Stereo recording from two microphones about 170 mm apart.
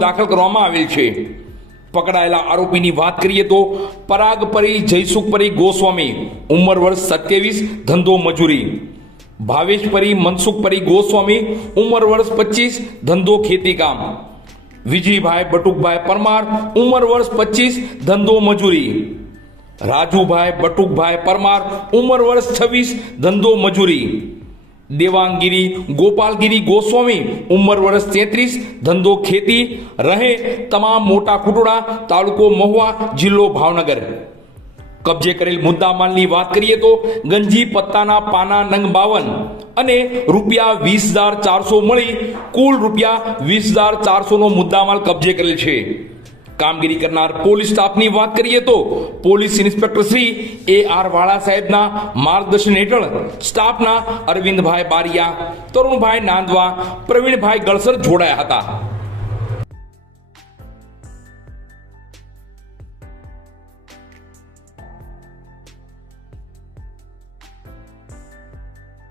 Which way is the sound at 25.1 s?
35° right (ahead or behind).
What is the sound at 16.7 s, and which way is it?
A man's voice, 30° right (ahead or behind).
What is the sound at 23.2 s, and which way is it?
Speech, 30° right (ahead or behind).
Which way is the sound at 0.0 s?
35° right (ahead or behind).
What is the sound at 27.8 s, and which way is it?
Speech, 40° right (ahead or behind).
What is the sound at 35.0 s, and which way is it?
A man's voice, 35° right (ahead or behind).